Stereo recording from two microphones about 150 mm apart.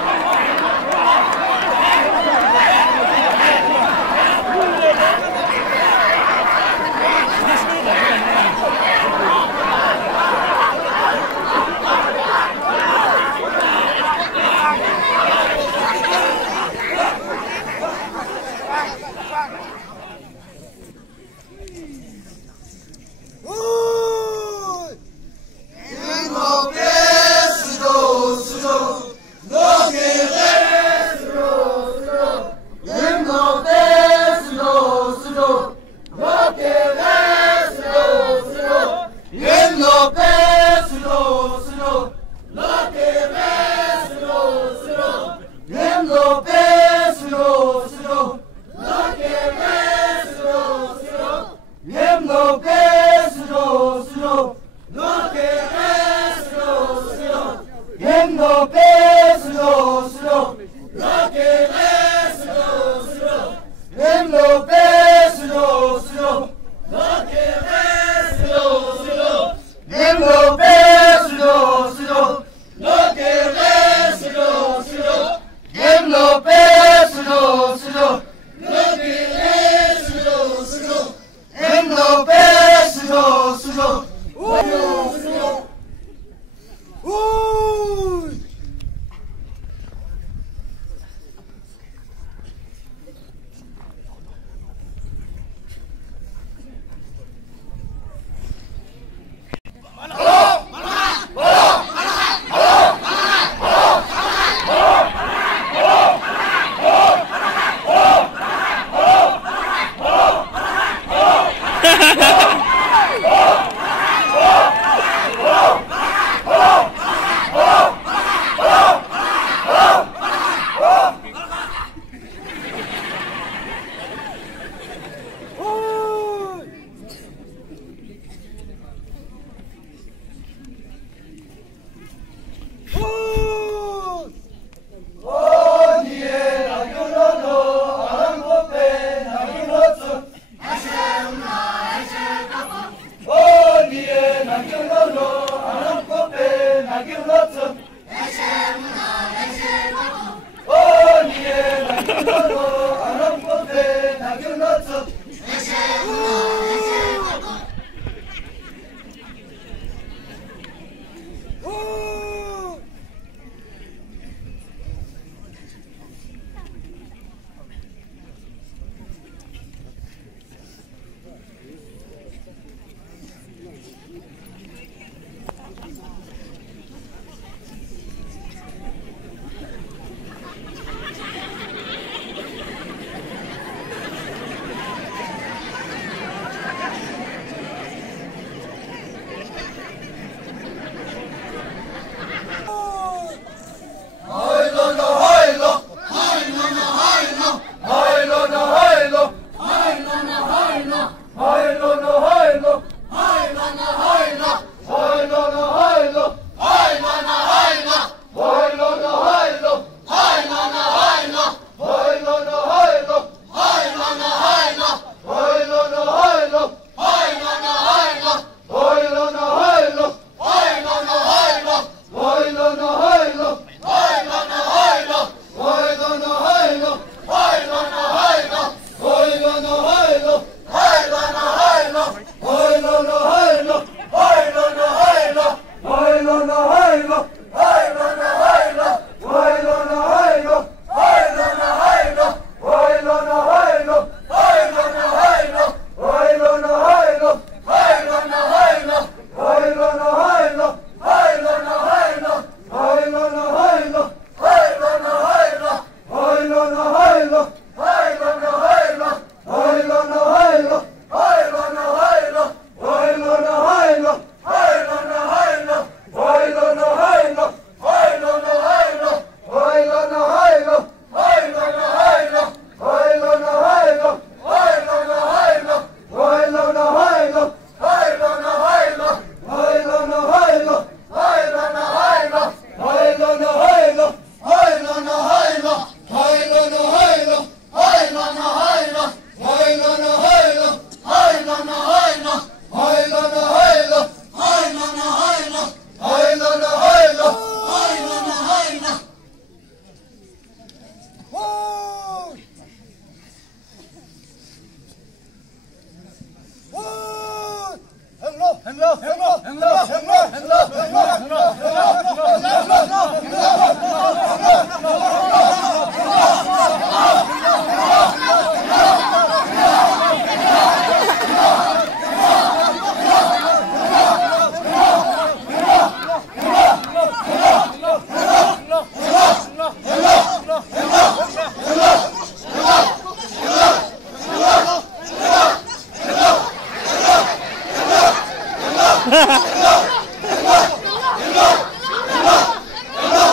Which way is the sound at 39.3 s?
35° left (ahead or behind).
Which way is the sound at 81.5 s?
Centre (ahead or behind).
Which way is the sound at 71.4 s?
5° left (ahead or behind).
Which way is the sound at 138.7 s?
25° left (ahead or behind).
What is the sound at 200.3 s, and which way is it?
Chant, 35° right (ahead or behind).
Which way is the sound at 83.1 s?
20° left (ahead or behind).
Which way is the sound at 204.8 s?
10° left (ahead or behind).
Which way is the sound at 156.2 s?
40° right (ahead or behind).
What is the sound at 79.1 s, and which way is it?
Chant, 50° right (ahead or behind).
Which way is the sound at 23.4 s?
15° left (ahead or behind).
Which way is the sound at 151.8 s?
10° right (ahead or behind).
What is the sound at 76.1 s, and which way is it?
Chant, centre (ahead or behind).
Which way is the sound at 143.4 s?
35° left (ahead or behind).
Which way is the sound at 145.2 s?
15° left (ahead or behind).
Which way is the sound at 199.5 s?
45° right (ahead or behind).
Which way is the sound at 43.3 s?
40° right (ahead or behind).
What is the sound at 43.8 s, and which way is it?
Choir, 25° right (ahead or behind).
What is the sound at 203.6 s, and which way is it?
Battle cry, 30° right (ahead or behind).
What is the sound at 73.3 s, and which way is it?
Chant, 25° right (ahead or behind).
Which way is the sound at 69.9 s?
5° left (ahead or behind).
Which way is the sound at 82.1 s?
15° left (ahead or behind).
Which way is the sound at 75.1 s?
45° right (ahead or behind).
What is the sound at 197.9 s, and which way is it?
Chant, 5° left (ahead or behind).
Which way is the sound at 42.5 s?
30° right (ahead or behind).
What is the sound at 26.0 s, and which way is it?
Chant, centre (ahead or behind).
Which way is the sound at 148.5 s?
35° right (ahead or behind).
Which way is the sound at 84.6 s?
60° right (ahead or behind).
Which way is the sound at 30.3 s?
40° right (ahead or behind).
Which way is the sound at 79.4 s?
45° right (ahead or behind).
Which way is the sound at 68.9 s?
50° right (ahead or behind).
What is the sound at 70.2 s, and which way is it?
Choir, 15° left (ahead or behind).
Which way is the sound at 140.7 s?
10° right (ahead or behind).